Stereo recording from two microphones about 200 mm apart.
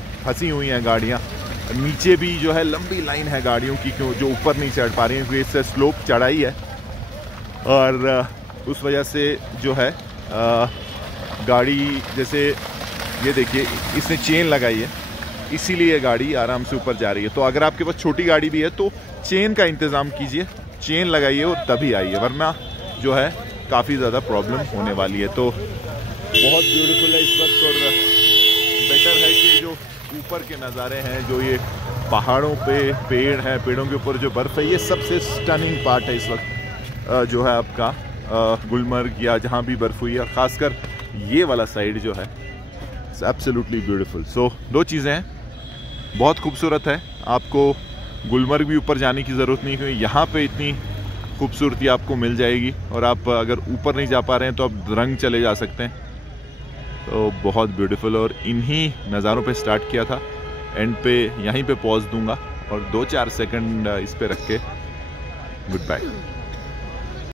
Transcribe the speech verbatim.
फंसी हुई हैं गाड़ियाँ। नीचे भी जो है लंबी लाइन है गाड़ियों की, क्यों जो ऊपर नहीं चढ़ पा रही हैं क्योंकि इससे स्लोप चढ़ाई है और उस वजह से जो है आ, गाड़ी जैसे ये देखिए इसने चेन लगाई है, इसीलिए गाड़ी आराम से ऊपर जा रही है। तो अगर आपके पास छोटी गाड़ी भी है तो चेन का इंतज़ाम कीजिए, चेन लगाइए और तभी आइए, वरना जो है काफ़ी ज़्यादा प्रॉब्लम होने वाली है। तो बहुत ब्यूटीफुल है इस वक्त और बेटर है कि जो ऊपर के नज़ारे हैं, जो ये पहाड़ों पे पेड़ हैं, पेड़ों के ऊपर जो बर्फ़ है, ये सबसे स्टनिंग पार्ट है इस वक्त जो है आपका गुलमर्ग या जहाँ भी बर्फ़ हुई है, ख़ासकर ये वाला साइड जो है इट्स एब्सोल्युटली ब्यूटीफुल। सो दो चीज़ें हैं, बहुत खूबसूरत है, आपको गुलमर्ग भी ऊपर जाने की ज़रूरत नहीं, क्योंकि यहाँ पे इतनी खूबसूरती आपको मिल जाएगी। और आप अगर ऊपर नहीं जा पा रहे हैं तो आप द्रंग चले जा सकते हैं, तो बहुत ब्यूटीफुल। और इन्हीं नज़ारों पे स्टार्ट किया था, एंड पे यहीं पे पॉज दूंगा और दो चार सेकंड इस पे रख के गुड बाय।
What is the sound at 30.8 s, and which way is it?
Speech, 10° left (ahead or behind).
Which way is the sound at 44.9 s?
5° left (ahead or behind).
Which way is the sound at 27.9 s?
15° right (ahead or behind).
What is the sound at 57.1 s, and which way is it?
Speech, 5° left (ahead or behind).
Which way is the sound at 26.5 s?
65° left (ahead or behind).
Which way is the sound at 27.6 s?
Centre (ahead or behind).